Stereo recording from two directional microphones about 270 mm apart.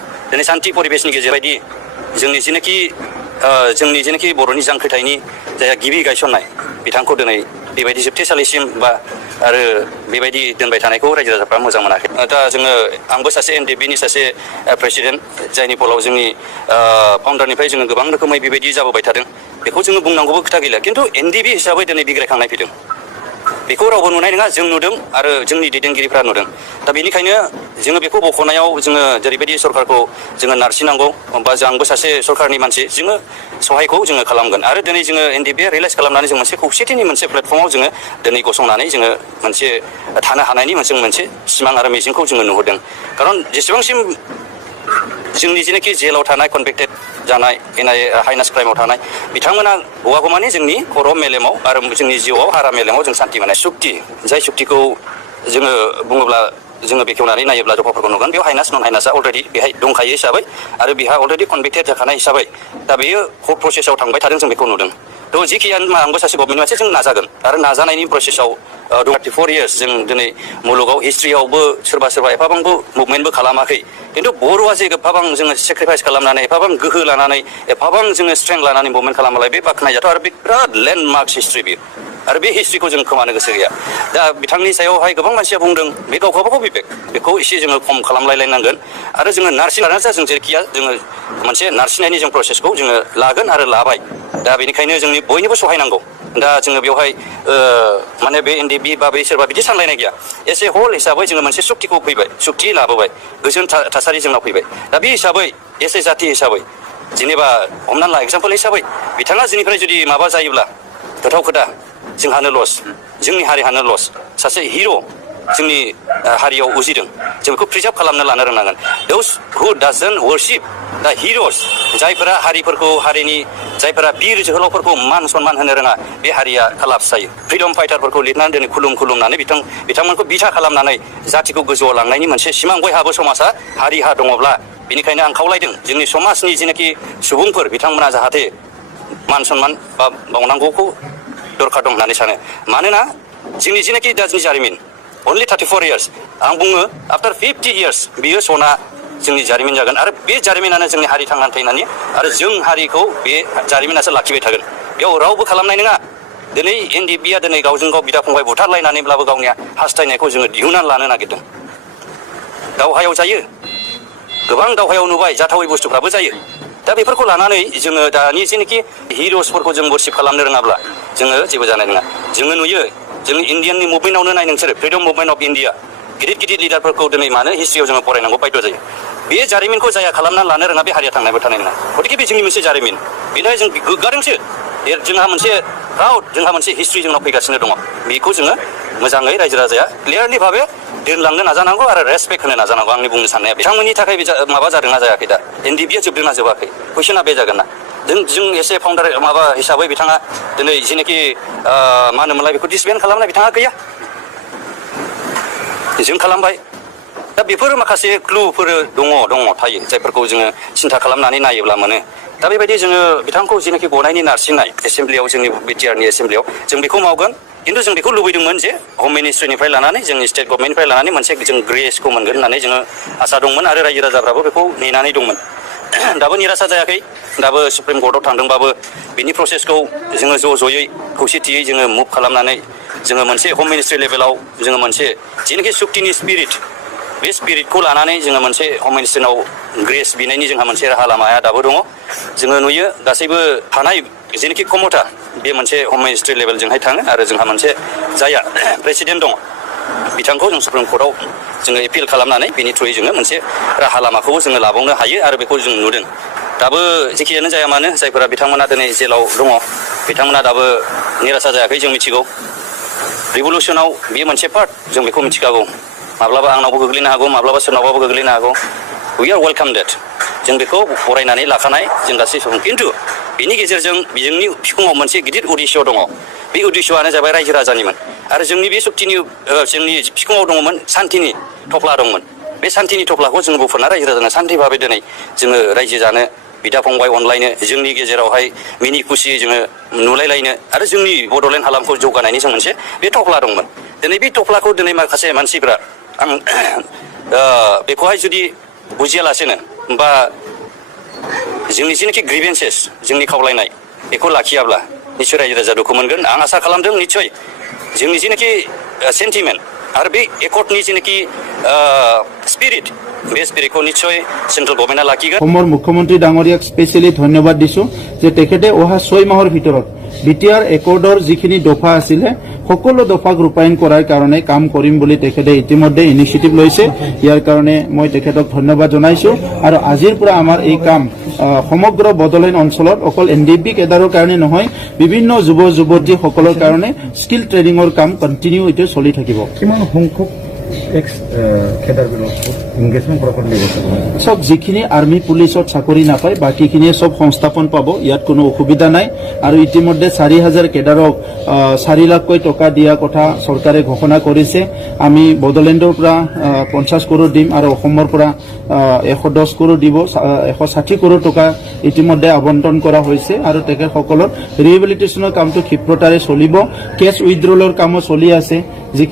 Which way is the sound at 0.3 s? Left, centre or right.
Right.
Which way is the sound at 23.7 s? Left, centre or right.
Right.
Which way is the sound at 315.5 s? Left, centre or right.
Centre.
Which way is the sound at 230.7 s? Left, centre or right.
Right.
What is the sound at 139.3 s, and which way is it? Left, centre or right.
A man's voice, right.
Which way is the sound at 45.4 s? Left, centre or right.
Right.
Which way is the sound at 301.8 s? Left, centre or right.
Right.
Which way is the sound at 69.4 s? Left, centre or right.
Right.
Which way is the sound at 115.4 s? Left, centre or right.
Right.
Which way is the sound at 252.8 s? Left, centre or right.
Right.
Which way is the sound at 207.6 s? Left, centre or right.
Right.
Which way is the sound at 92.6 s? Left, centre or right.
Right.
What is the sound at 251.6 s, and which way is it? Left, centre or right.
Speech, right.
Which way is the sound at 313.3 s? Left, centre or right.
Right.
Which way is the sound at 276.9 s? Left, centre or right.
Right.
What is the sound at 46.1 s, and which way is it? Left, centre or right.
Speech, right.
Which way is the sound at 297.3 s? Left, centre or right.
Right.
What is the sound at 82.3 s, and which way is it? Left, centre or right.
Speech, right.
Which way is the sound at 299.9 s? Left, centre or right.
Right.